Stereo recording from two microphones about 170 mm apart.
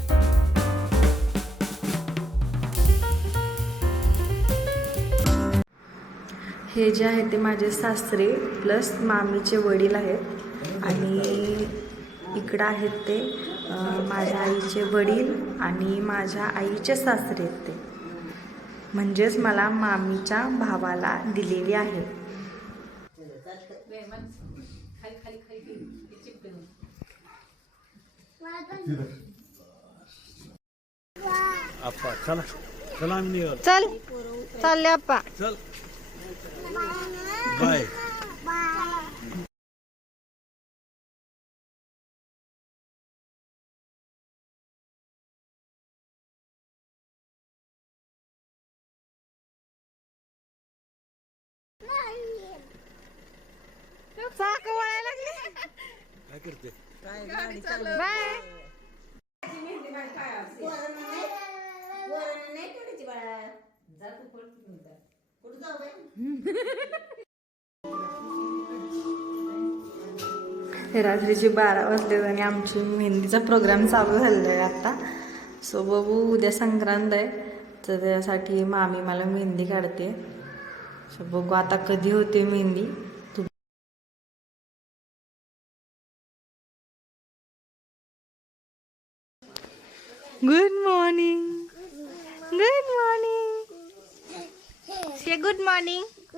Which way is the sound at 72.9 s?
40° right (ahead or behind).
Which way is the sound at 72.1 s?
Centre (ahead or behind).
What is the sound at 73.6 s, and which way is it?
A woman's voice, 20° right (ahead or behind).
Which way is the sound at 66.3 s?
20° right (ahead or behind).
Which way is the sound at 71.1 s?
15° right (ahead or behind).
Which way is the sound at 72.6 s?
15° right (ahead or behind).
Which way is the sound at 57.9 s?
5° right (ahead or behind).